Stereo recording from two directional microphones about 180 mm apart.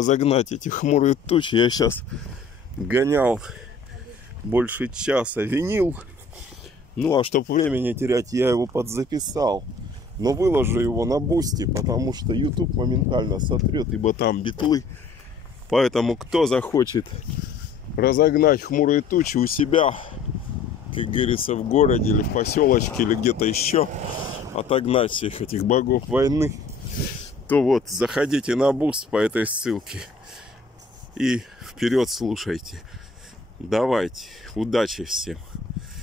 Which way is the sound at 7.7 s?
10° right (ahead or behind).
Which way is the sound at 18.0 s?
55° left (ahead or behind).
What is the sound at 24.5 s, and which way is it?
Speech, 30° left (ahead or behind).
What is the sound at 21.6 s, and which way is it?
Speech, 35° left (ahead or behind).